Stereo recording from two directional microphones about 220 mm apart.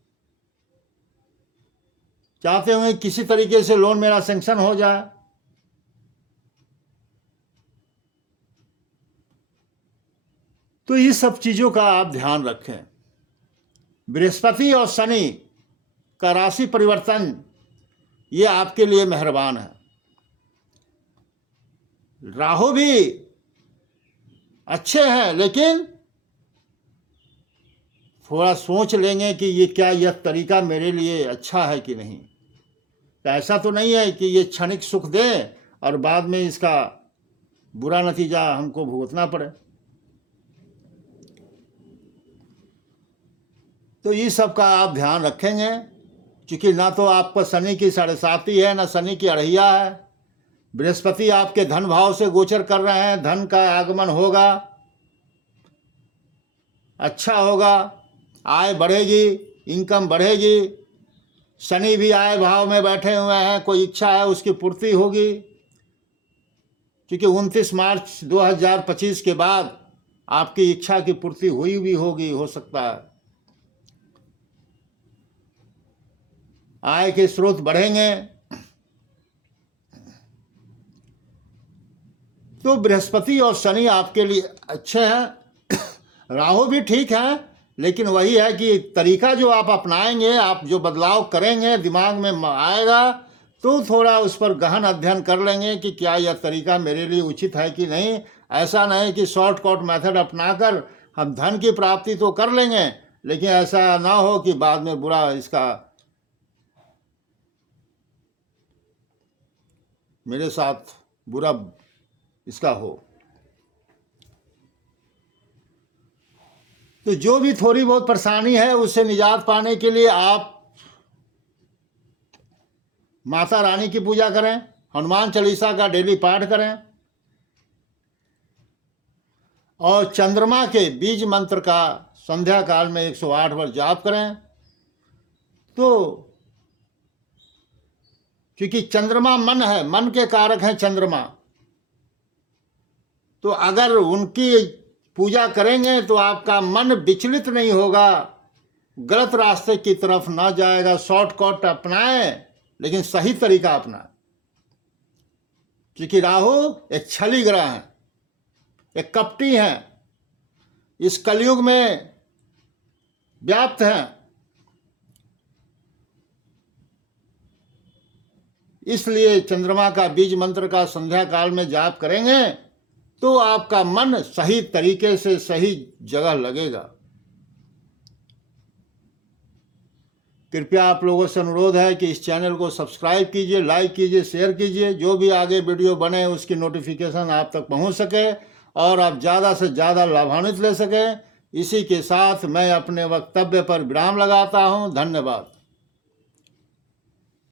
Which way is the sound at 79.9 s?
40° right (ahead or behind).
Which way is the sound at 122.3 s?
30° right (ahead or behind).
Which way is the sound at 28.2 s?
25° right (ahead or behind).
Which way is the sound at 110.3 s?
30° right (ahead or behind).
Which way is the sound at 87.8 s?
30° right (ahead or behind).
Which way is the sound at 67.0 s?
30° right (ahead or behind).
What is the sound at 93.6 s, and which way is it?
A man's voice, 35° right (ahead or behind).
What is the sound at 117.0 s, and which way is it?
Speech, 35° right (ahead or behind).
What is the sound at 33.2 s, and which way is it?
A man's voice, 40° right (ahead or behind).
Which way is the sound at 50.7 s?
40° right (ahead or behind).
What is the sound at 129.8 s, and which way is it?
Speech, 40° right (ahead or behind).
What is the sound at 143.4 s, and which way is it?
Speech, 30° right (ahead or behind).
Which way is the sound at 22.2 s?
25° right (ahead or behind).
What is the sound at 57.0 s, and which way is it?
A man's voice, 40° right (ahead or behind).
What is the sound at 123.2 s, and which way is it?
Speech, 35° right (ahead or behind).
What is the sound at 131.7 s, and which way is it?
Speech, 30° right (ahead or behind).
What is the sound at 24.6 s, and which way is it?
Speech, 30° right (ahead or behind).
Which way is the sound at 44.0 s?
35° right (ahead or behind).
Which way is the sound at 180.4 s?
35° right (ahead or behind).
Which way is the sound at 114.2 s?
30° right (ahead or behind).